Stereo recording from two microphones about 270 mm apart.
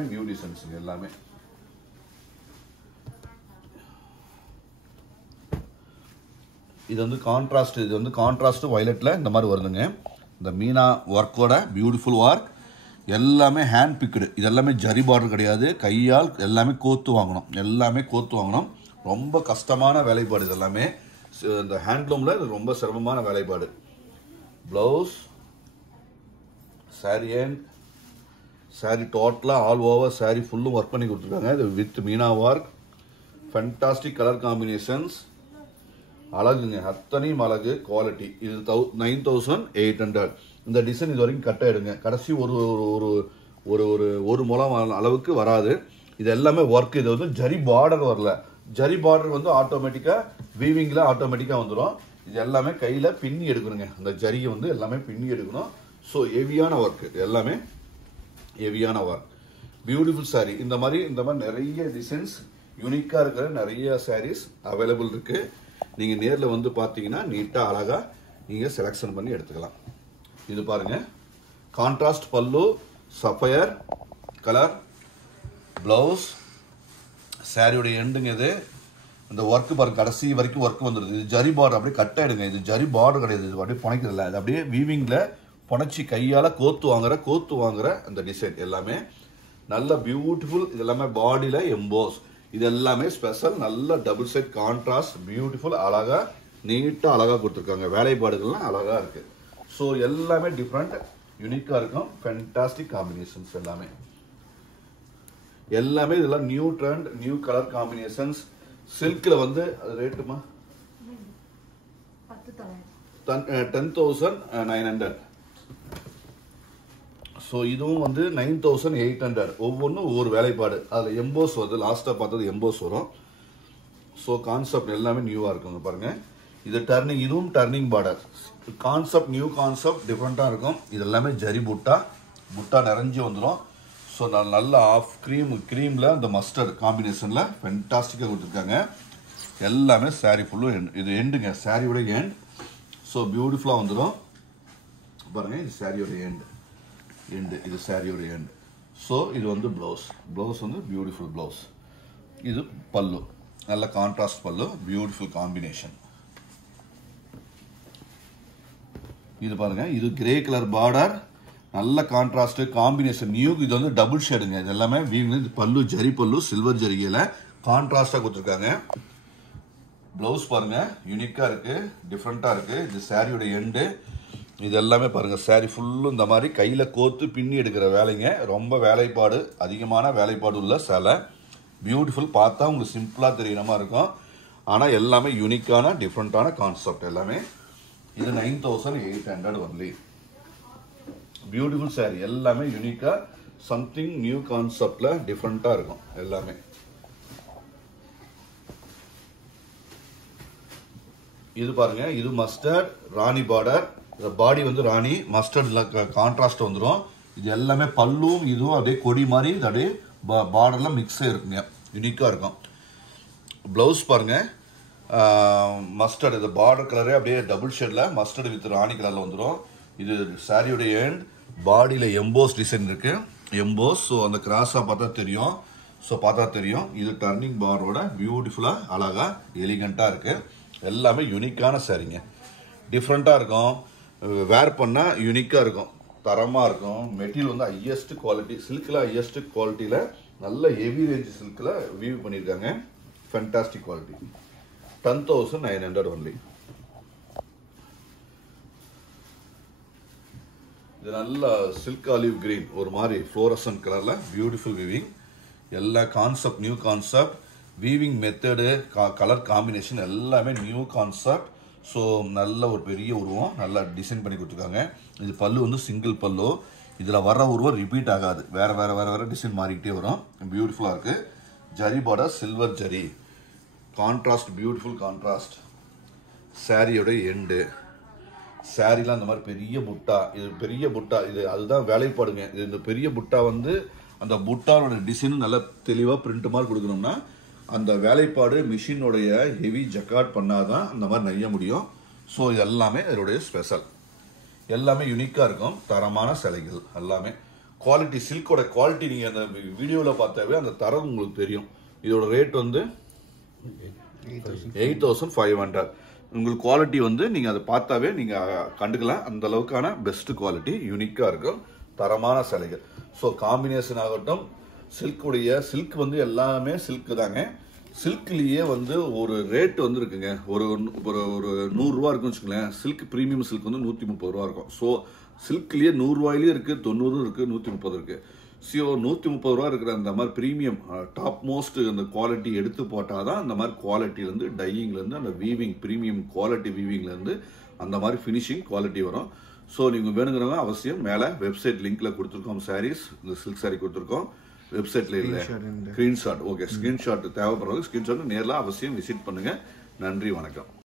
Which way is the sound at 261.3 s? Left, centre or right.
Right.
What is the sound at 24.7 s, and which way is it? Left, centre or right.
Speech, centre.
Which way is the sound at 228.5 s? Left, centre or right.
Right.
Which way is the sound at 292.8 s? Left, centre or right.
Right.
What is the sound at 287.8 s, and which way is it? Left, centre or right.
Speech, right.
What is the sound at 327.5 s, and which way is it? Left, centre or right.
Speech, centre.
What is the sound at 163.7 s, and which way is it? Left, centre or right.
Speech, centre.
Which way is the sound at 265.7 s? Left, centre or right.
Right.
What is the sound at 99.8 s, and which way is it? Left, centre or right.
Speech, centre.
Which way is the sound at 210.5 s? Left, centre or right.
Centre.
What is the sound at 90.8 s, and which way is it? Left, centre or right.
Speech, centre.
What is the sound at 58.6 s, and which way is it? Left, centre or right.
Speech, right.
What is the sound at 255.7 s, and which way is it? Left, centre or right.
Speech, right.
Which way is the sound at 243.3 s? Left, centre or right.
Right.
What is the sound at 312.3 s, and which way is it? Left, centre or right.
Speech, centre.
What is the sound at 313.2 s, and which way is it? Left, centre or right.
Speech, centre.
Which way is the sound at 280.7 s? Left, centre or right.
Right.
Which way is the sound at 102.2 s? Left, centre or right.
Centre.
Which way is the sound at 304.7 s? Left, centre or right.
Centre.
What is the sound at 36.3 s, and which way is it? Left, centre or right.
Speech, centre.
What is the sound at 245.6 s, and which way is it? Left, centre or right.
Speech, right.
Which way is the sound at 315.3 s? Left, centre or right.
Centre.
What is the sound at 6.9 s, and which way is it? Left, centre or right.
Speech, centre.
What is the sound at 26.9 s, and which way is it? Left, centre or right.
Speech, centre.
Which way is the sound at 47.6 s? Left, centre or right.
Centre.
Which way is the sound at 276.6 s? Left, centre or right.
Right.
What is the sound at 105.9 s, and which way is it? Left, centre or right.
Speech, right.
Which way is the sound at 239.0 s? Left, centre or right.
Centre.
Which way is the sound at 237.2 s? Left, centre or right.
Centre.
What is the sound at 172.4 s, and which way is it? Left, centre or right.
Speech, centre.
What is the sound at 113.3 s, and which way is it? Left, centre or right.
Speech, centre.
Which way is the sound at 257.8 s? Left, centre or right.
Right.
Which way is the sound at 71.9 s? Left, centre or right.
Right.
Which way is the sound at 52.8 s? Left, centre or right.
Centre.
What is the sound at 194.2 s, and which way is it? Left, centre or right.
Speech, right.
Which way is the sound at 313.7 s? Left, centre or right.
Centre.